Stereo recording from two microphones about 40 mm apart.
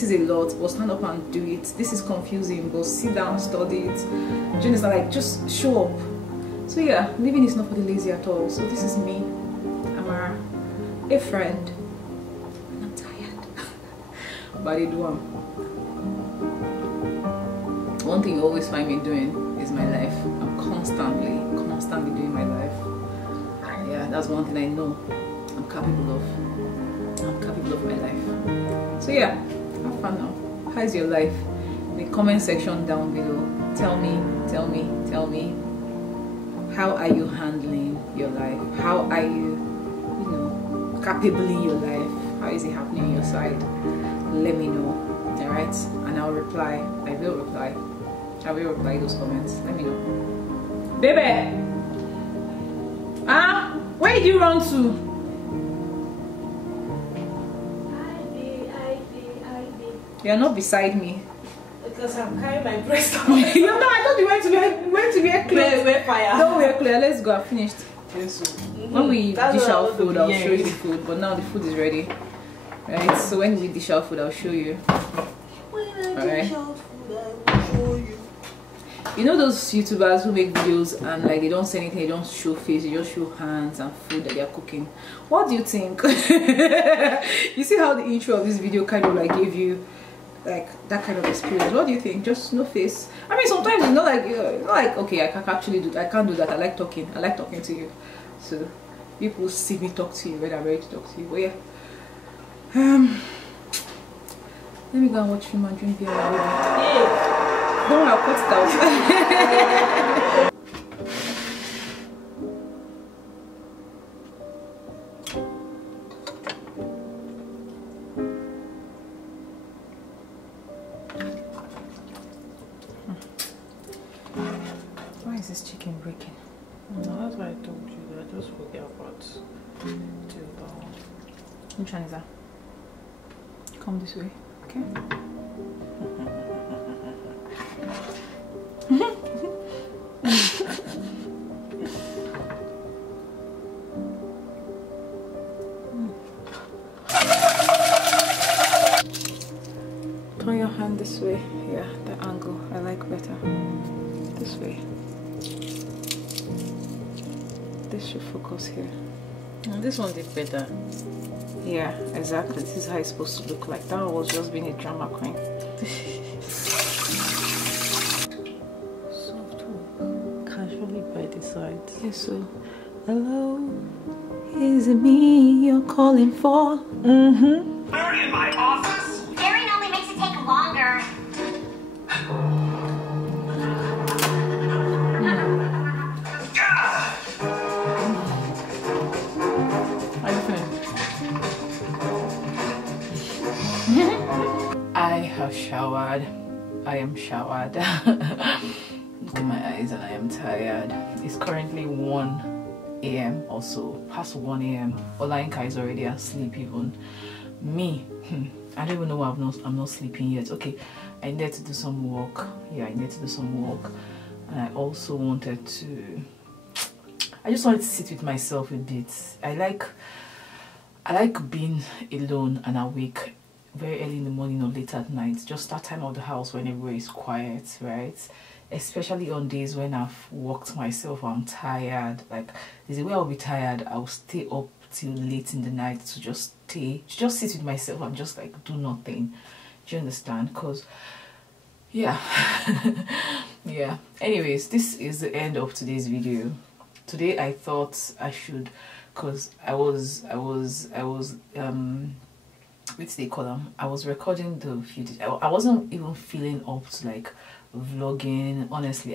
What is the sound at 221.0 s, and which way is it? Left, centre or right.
Speech, centre.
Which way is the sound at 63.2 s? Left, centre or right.
Centre.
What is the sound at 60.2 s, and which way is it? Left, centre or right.
Speech, centre.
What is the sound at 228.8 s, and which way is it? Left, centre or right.
Speech, centre.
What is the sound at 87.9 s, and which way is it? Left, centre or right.
A woman's voice, centre.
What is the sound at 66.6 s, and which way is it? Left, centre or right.
Speech, centre.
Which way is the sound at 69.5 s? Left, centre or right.
Centre.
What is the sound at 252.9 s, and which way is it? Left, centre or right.
Speech, centre.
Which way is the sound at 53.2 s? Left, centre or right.
Centre.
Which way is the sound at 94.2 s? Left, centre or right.
Centre.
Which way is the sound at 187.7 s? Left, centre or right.
Centre.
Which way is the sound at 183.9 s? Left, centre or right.
Centre.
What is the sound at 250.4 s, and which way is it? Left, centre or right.
Speech, centre.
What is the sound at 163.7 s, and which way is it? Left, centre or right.
Speech, centre.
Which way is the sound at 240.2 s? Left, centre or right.
Centre.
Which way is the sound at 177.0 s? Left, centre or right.
Right.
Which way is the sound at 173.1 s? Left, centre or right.
Right.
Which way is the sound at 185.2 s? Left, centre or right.
Centre.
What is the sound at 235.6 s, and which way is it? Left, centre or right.
Speech, centre.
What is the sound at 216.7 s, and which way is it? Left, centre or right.
Music, centre.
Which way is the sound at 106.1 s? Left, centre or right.
Centre.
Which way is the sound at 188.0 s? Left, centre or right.
Left.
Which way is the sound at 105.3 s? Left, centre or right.
Centre.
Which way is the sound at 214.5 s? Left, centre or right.
Centre.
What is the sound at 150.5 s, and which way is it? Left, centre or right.
Music, left.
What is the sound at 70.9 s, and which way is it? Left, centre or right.
A woman's voice, centre.